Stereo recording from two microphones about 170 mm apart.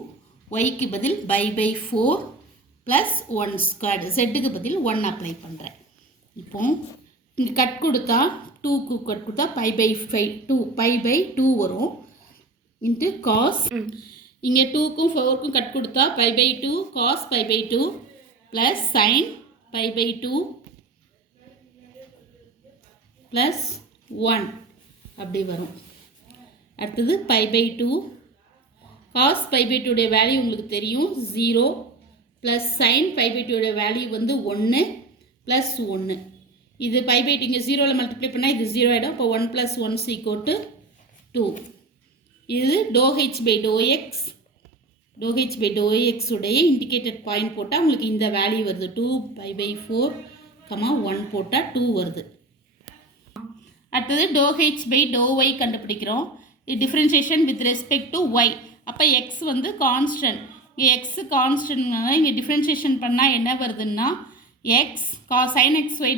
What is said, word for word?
ஒய்க்கு பதில் by by four plus one squared, செட்டுக்கு பதில் ஒன் அப்ளை பண்ணுறேன். இப்போ இங்கே கட் கொடுத்தா டூக்கு கட் கொடுத்தா by by five two by by two வரும் இன்ட்டு காஸ். இங்கே டூக்கும் ஃபோருக்கும் கட் கொடுத்தா by by two cos by by two plus sine by by two plus one அப்படி வரும். அடுத்தது by by two cos by by டூடைய value உங்களுக்கு தெரியும் zero plus sine by by டூடைய value வந்து ஒன்று ப்ளஸ் ஒன்று. இது பை பை டூ இங்கே ஜீரோவில் மல்டிப்ளை பண்ணால் இது ஜீரோ ஆகிடும். இப்போ one plus one equal to two. இது to H by to X to H by to X உடைய இண்டிகேட்டட் பாயிண்ட் போட்டால் உங்களுக்கு இந்த வேல்யூ வருது. Two by by four comma one போட்டால் டூ வருது. அடுத்தது to H by to Y கண்டுபிடிக்கிறோம். Differentiation with respect to Y. அப்போ எக்ஸ் வந்து கான்ஸ்டன்ட், இங்கே எக்ஸ் கான்ஸ்டன்ட்னால இங்கே டிஃப்ரென்ஷியேஷன் பண்ணால் என்ன வருதுன்னா எக்ஸ் கா சைன் எக்ஸ் ஒய்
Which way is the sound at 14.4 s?
65° left (ahead or behind).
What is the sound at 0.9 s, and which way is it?
Speech, 10° left (ahead or behind).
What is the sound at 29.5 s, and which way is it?
A woman's voice, 70° left (ahead or behind).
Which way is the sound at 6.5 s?
50° left (ahead or behind).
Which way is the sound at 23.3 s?
70° left (ahead or behind).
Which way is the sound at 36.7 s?
75° left (ahead or behind).